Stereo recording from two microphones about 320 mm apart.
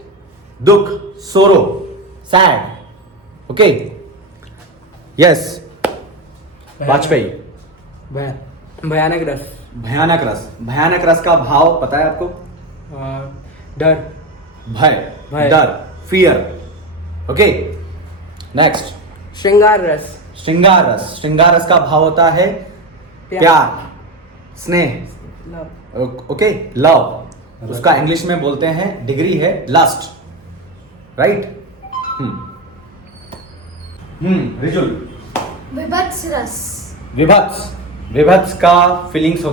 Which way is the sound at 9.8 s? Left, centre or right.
Centre.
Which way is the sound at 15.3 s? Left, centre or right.
Centre.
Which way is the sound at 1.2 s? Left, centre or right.
Centre.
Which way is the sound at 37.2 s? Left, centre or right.
Centre.